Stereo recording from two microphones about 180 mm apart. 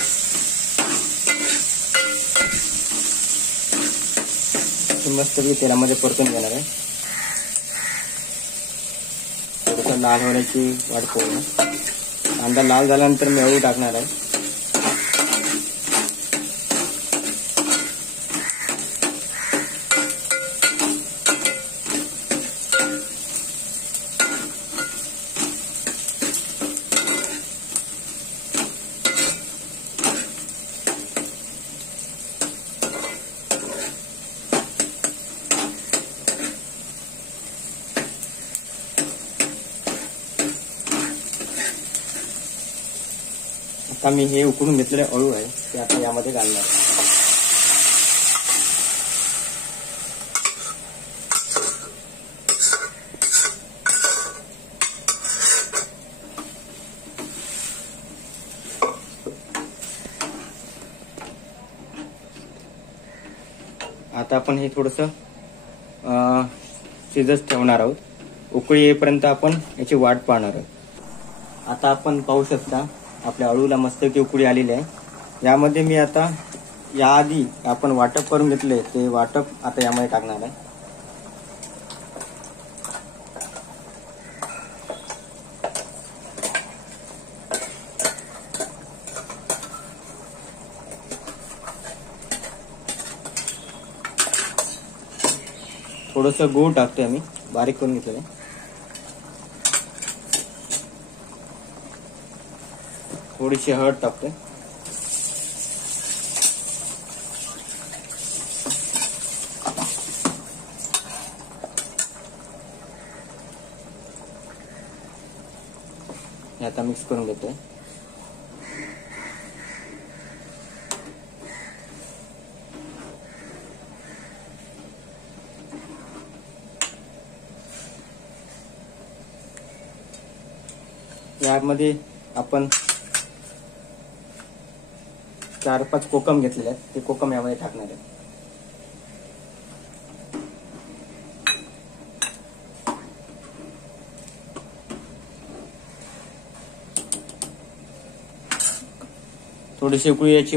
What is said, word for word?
मस्तपैकी तेलामध्ये परतून घेणार आहे. थोडंसं लाल होण्याची वाट पाहू. कांदा लाल झाल्यानंतर मेवळी टाकणार आहे. आता मी हे उकडून घेतलेले अळू आहे ते आता यामध्ये घालणार. आता आपण हे थोडंसं शिजत ठेवणार आहोत. उकळी येईपर्यंत आपण याची वाट पाहणार आहोत. आता आपण पाहू शकता आपल्या अळूला मस्तपैकी उकळी आलेली आहे. यामध्ये मी आता याआधी आपण वाटप करून घेतले ते वाटप आता यामध्ये टाकणार आहे. थोडंसं गूळ टाकतोय आम्ही बारीक करून घेतलेलं आहे. थोडीशी हळद टाकतोय. आता मिक्स करून घेतोय. यामध्ये आपण चार पाच कोकम घेतलेले आहेत ते कोकम यामध्ये टाकणार आहे. थोडीशी उकळी याची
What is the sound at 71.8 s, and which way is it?
Speech, 45° left (ahead or behind).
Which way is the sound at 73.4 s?
45° left (ahead or behind).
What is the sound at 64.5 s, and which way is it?
Speech, 55° left (ahead or behind).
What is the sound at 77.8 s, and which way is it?
Speech, 20° left (ahead or behind).